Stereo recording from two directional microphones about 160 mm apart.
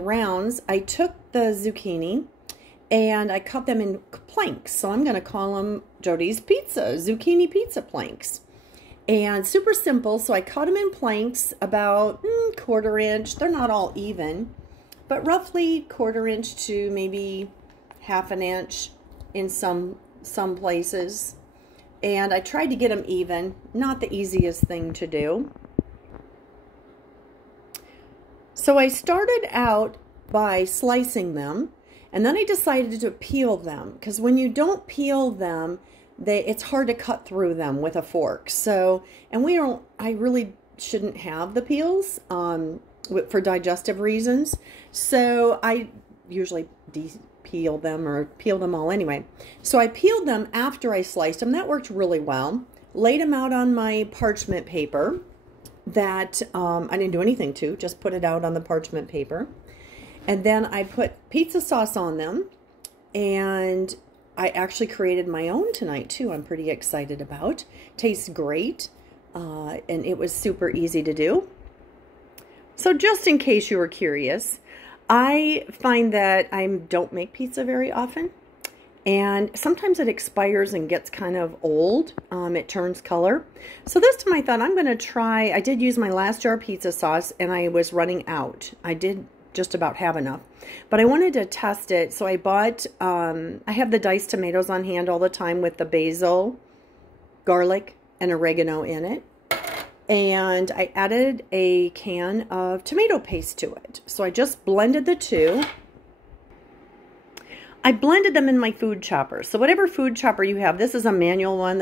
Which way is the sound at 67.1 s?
15° right (ahead or behind).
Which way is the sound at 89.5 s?
20° right (ahead or behind).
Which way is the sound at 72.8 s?
15° right (ahead or behind).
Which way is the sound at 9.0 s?
25° right (ahead or behind).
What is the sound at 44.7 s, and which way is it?
A woman's voice, 20° right (ahead or behind).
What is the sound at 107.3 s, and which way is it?
A woman's voice, 10° right (ahead or behind).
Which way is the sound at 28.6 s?
15° right (ahead or behind).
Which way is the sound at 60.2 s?
20° right (ahead or behind).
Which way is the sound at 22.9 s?
15° right (ahead or behind).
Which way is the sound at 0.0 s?
15° right (ahead or behind).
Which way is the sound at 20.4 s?
15° right (ahead or behind).